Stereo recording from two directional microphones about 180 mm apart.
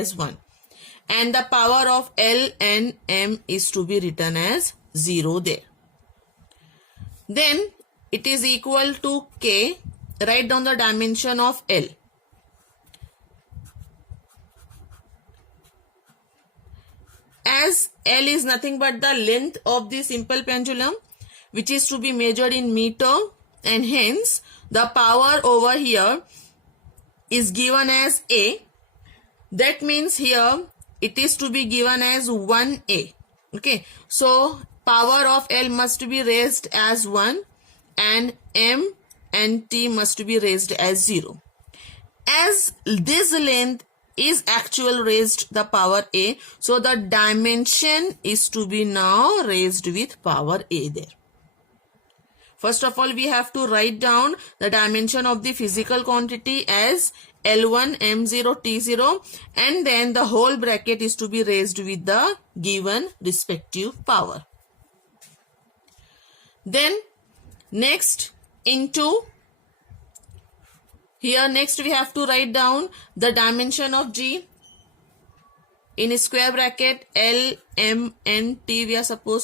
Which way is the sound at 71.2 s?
45° left (ahead or behind).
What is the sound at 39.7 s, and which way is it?
Speech, 45° left (ahead or behind).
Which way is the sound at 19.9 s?
50° left (ahead or behind).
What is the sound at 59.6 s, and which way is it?
Speech, 45° left (ahead or behind).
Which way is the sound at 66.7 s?
40° left (ahead or behind).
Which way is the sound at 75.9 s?
50° left (ahead or behind).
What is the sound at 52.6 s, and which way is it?
Speech, 40° left (ahead or behind).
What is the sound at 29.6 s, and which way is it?
Speech, 50° left (ahead or behind).